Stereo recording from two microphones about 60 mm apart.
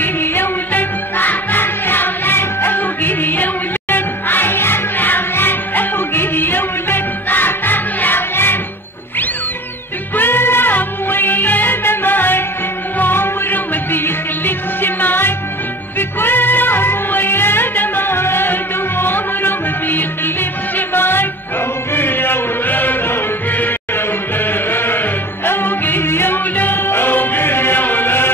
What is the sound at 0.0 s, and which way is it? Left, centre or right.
Music, left.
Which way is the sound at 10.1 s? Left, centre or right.
Left.